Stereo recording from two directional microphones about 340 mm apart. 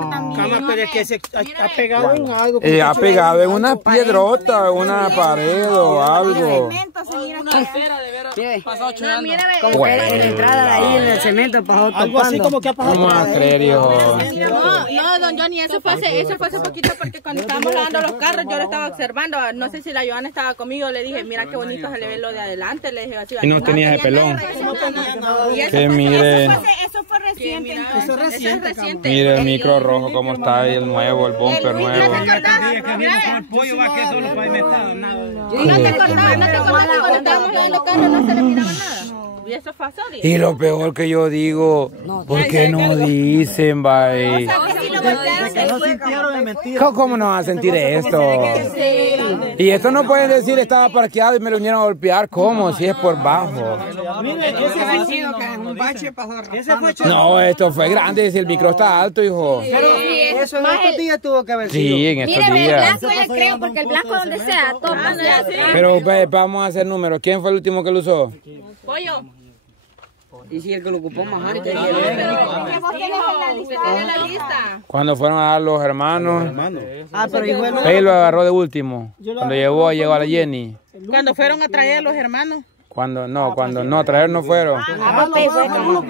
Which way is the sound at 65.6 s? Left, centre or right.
Right.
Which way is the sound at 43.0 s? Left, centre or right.
Centre.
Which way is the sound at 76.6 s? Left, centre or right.
Left.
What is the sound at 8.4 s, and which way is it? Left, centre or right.
Speech, left.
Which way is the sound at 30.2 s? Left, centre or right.
Centre.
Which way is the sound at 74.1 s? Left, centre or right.
Right.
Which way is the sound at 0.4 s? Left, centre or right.
Left.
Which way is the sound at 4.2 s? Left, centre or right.
Centre.